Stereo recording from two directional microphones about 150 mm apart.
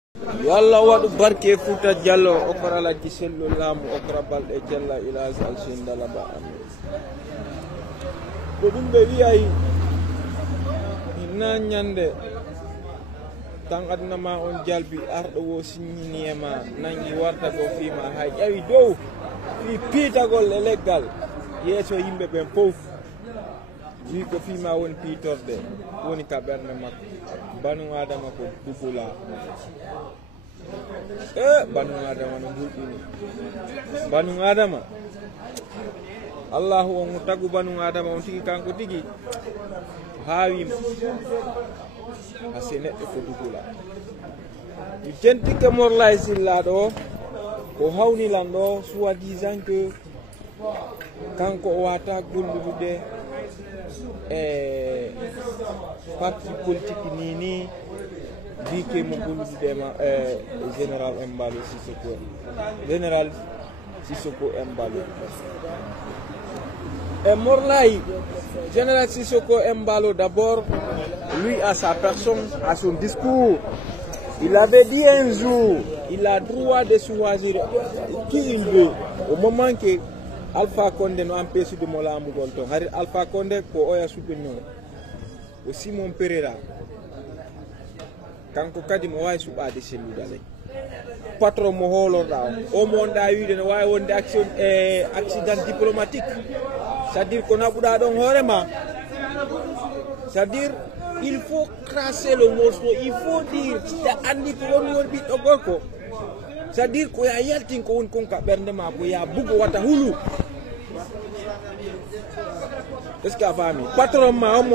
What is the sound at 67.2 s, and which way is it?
Speech, 35° right (ahead or behind).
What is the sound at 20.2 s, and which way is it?
A man's voice, 35° right (ahead or behind).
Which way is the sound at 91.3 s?
30° right (ahead or behind).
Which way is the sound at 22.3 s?
40° right (ahead or behind).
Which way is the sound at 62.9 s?
25° right (ahead or behind).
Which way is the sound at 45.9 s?
25° right (ahead or behind).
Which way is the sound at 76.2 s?
40° right (ahead or behind).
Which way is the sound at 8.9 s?
35° right (ahead or behind).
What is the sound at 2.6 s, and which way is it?
Speech, 25° right (ahead or behind).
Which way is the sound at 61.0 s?
20° right (ahead or behind).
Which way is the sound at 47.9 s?
25° right (ahead or behind).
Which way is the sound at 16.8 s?
35° right (ahead or behind).